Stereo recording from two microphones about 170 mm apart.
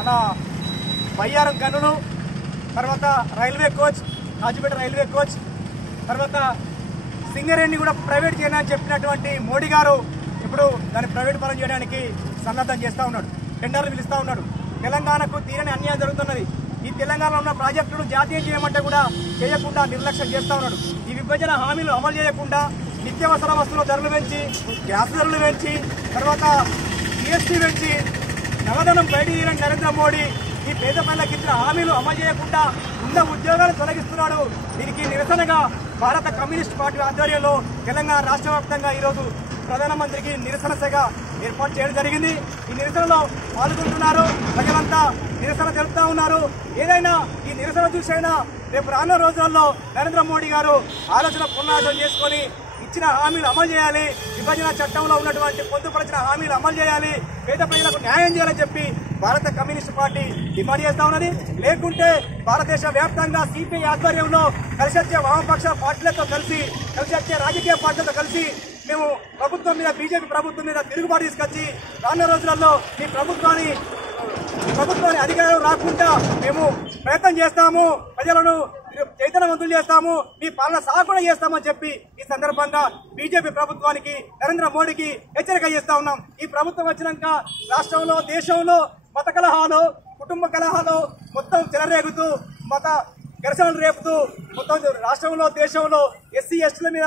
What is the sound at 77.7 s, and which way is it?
A man's voice, 10° left (ahead or behind).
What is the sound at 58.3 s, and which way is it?
Speech, 15° left (ahead or behind).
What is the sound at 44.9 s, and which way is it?
A man's voice, 15° left (ahead or behind).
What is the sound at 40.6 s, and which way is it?
A man's voice, 15° left (ahead or behind).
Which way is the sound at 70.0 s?
15° left (ahead or behind).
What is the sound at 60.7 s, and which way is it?
Speech, 10° left (ahead or behind).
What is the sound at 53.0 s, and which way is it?
A man's voice, 15° left (ahead or behind).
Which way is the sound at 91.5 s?
15° left (ahead or behind).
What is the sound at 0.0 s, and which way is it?
Speech, 10° left (ahead or behind).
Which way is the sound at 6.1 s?
10° left (ahead or behind).